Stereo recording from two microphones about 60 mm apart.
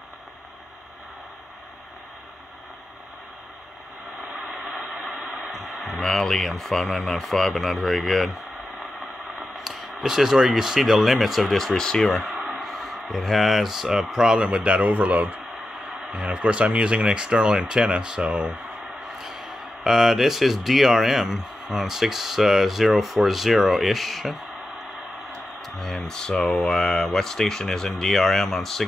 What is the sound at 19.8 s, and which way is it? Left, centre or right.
Speech, centre.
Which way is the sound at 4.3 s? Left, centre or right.
Centre.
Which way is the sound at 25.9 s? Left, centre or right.
Centre.